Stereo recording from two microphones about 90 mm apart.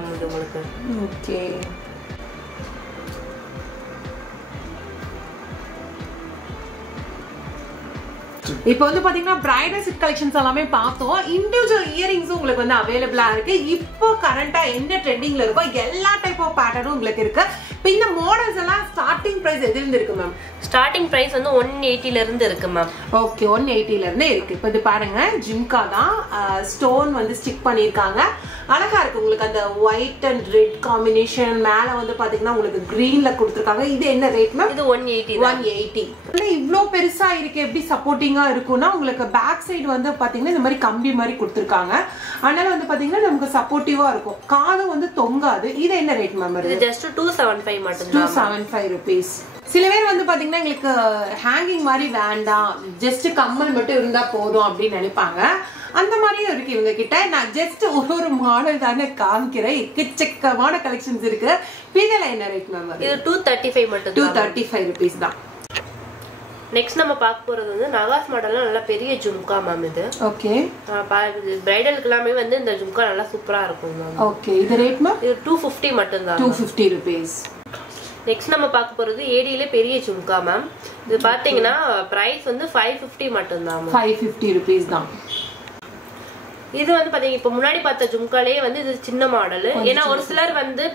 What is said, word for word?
നമ്മൾക്ക് ഓക്കെ இப்போ வந்து பாத்தீங்கன்னா பிரைடல் செட் கலெக்ஷன்ஸ் எல்லாமே பார்த்தோம். இண்டிவிஜுவல் இயரிங்ஸும் உங்களுக்கு வந்து அவைலபிளா இருக்கு. இப்போ கரண்டா என்ன ட்ரெண்டிங்ல இருக்கோ எல்லா டைப் ஆஃப் பேட்டர்னும் உங்களுக்கு இருக்கு. இப்போ இந்த மாடல்ஸ் எல்லாம் ஸ்டார்டிங் பிரைஸ் எதுல இருந்து இருக்கு மேம்? ஸ்டார்டிங் பிரைஸ் வந்து ஒன் எயிட்டி ல இருந்து இருக்கு மேம். ஓகே, ஒன் எயிட்டி ல இருந்து இருக்கு. இப்போ இது பாருங்க, ஜிம்கா தான் ஸ்டோன் வந்து ஸ்டிக் பண்ணிருக்காங்க. அழகா இருக்கு. உங்களுக்கு அந்த ஒயிட் அண்ட் ரெட் காம்பினேஷன் மேல வந்து பாத்தீங்கன்னா உங்களுக்கு கிரீன்ல கொடுத்திருக்காங்க. இது என்ன ரேட் மேம்? இது ஒன் எயிட்டி. One eighty. இவ்ளோ பெருசா இருக்கு, எப்படி சப்போர்ட்டிங்கா இருக்கும்னா உங்களுக்கு பேக் சைடு வந்து பாத்தீங்கன்னா இந்த மாதிரி கம்பி மாதிரி கொடுத்திருக்காங்க. அதனால வந்து பாத்தீங்கன்னா நமக்கு சப்போர்ட்டிவா இருக்கும். காதும் வந்து தொங்காது. இது என்ன ரேட் மேம்? இது ஜஸ்ட் டூ செவன் ஃபைவ் மட்டும். Two seven five rupees. சில பேர் வந்து பாத்தீங்கன்னா எங்களுக்கு ஹேங்கிங் மாதிரி வேண்டாம், ஜஸ்ட் கம்மல் மட்டும் இருந்தா போதும் அப்படின்னு நினைப்பாங்க. அந்த மாதிரியும் இருக்கு இவங்க கிட்ட. நான் ஜஸ்ட் ஒரு ஒரு மாடல் தானே காமிக்கிறேன். எக்கச்சக்கமான கலெக்ஷன்ஸ் இருக்கு. இதெல்லாம் என்ன ரேட் மேம்? இது டூ தேர்ட்டி ஃபைவ் மட்டும். டூ தேர்ட்டி ஃபைவ் ருபீஸ் தான். நெக்ஸ்ட் நம்ம பார்க்க போறது வந்து நகாஸ் மாடல்ல நல்ல பெரிய ஜும்கா மேம். இது ஓகே, பிரைடலுக்கு எல்லாமே வந்து இந்த ஜும்கா நல்லா சூப்பரா இருக்கும் மேம். ஓகே, இது ரேட் மேம்? இது டூ ஃபிஃப்டி மட்டும் தான். Two fifty rupees. நெக்ஸ்ட் நம்ம பார்க்க போறது ஏடியில பெரிய ஜும்கா மேம். இது பாத்தீங்கன்னா பிரைஸ் வந்து ஃபைவ் ஃபிஃப்டி மட்டும் தான். ஃபைவ் ஃபிஃப்டி ருபீஸ் தான். இது வந்து பாத்தீங்க, இப்ப முன்னாடி பார்த்த ஜும்காலே வந்து இது சின்ன மாடல். ஏன்னா ஒரு சிலர் வந்து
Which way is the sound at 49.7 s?
40° right (ahead or behind).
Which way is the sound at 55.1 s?
30° right (ahead or behind).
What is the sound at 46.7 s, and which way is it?
A woman's voice, 30° right (ahead or behind).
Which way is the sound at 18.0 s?
10° right (ahead or behind).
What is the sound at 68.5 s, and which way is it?
A woman's voice, 35° right (ahead or behind).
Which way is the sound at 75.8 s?
30° right (ahead or behind).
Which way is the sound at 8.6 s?
10° right (ahead or behind).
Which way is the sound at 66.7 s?
30° right (ahead or behind).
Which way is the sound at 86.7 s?
30° right (ahead or behind).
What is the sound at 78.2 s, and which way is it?
A woman's voice, 35° right (ahead or behind).